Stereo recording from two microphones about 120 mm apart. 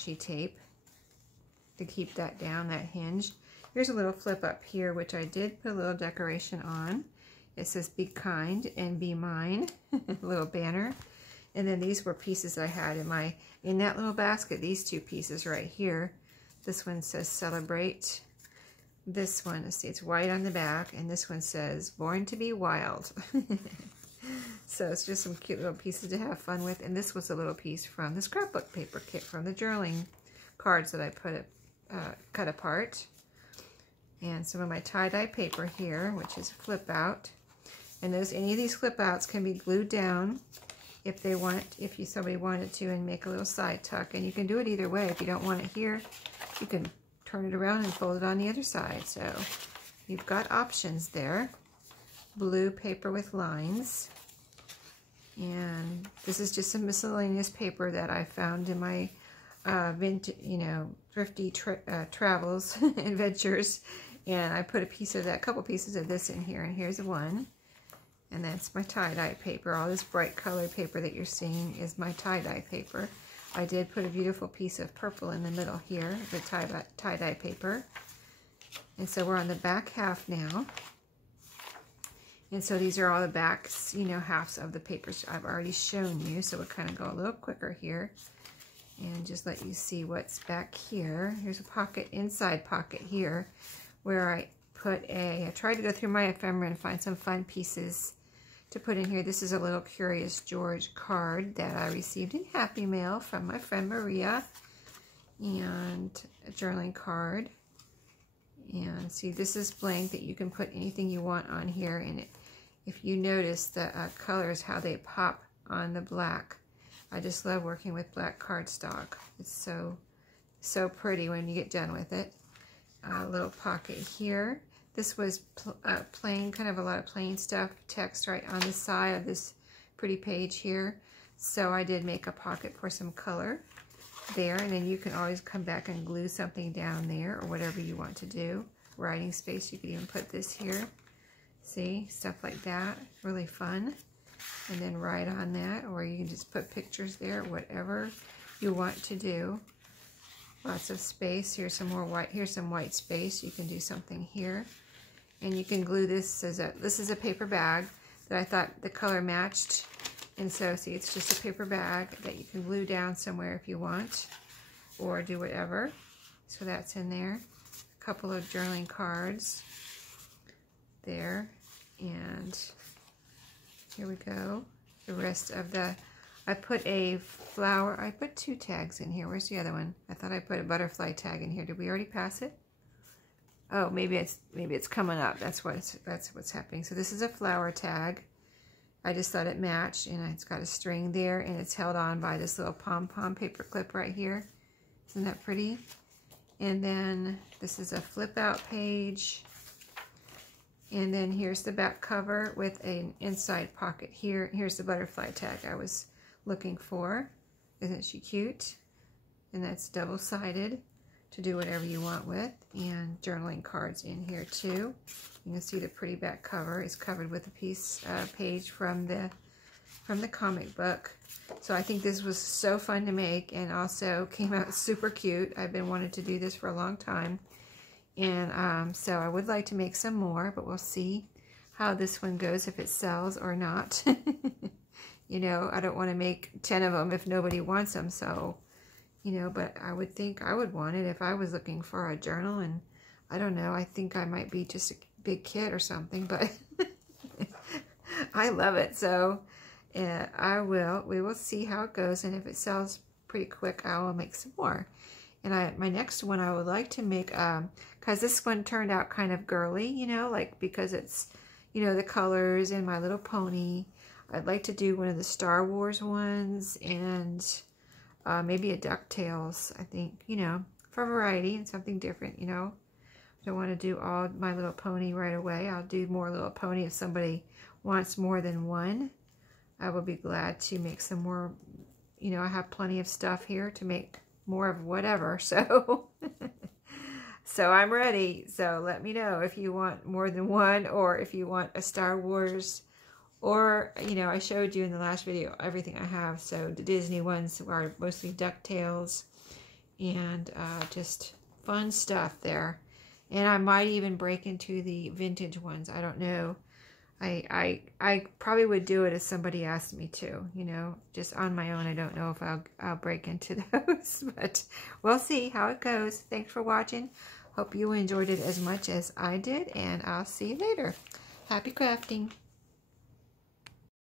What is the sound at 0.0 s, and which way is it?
Speech, 25° left (ahead or behind).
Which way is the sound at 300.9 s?
45° left (ahead or behind).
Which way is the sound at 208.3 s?
20° left (ahead or behind).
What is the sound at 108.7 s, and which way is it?
Speech, 25° left (ahead or behind).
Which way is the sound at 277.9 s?
20° left (ahead or behind).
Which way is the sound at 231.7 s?
10° left (ahead or behind).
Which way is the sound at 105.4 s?
25° left (ahead or behind).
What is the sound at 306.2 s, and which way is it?
Speech, 20° left (ahead or behind).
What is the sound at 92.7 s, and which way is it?
Speech, 20° left (ahead or behind).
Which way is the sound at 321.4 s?
45° left (ahead or behind).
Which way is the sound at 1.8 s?
25° left (ahead or behind).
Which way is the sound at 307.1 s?
5° left (ahead or behind).